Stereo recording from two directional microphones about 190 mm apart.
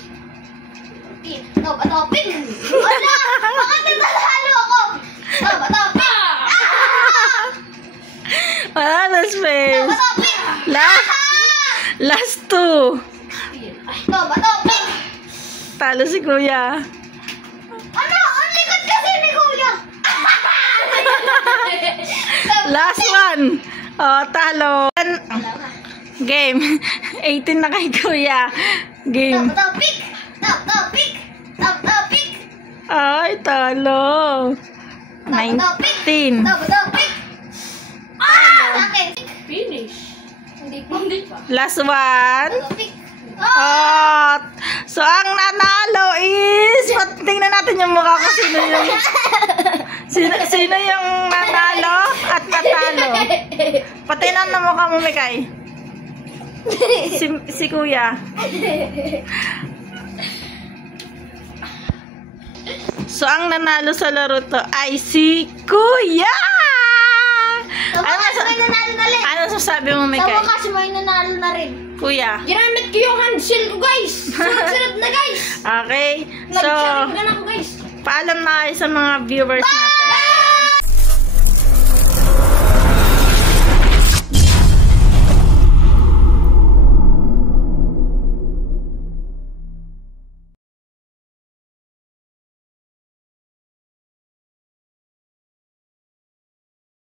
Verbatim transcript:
Top, topic! Wala! Bakit natatalo ako? Top, topic! Ah, last face. Top, topic! Last, last two. Top, topic! Talo si Kuya. Ano? Ang likod kasi ni Kuya! Last one. Oh, talo. Game. eighteen na kay Kuya. Game. Top, topic! Top, topic! Top, topic! Ay, talo. nineteen. Top, topic! Ah! Finish. Hindi pa. Hindi pa. Last one. Oh! So, ang nanalo is... Tingnan natin yung mukha ko. Sino yung... Sino, sino yung nanalo at natalo? Patinan na mukha mo, Mikay. Si, si Kuya. So, ang nanalo sa laro to ay si Kuya! Ano, ano sasabi mo, Mikay? Sa wakas may nanalo na rin. Kuya. Ginamit ko yung handshell ko, guys. Sunod-sunod na, guys. Okay. So, ako, guys. Paalam na kayo sa mga viewers natin.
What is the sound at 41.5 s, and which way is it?
Speech, centre (ahead or behind).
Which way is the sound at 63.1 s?
Centre (ahead or behind).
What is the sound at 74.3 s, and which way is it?
Speech, centre (ahead or behind).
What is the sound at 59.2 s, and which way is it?
Speech, 5° left (ahead or behind).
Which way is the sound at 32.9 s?
Centre (ahead or behind).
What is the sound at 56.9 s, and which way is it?
A woman's voice, 5° left (ahead or behind).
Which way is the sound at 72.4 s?
30° left (ahead or behind).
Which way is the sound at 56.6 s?
30° left (ahead or behind).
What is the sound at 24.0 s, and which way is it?
A woman's voice, 5° left (ahead or behind).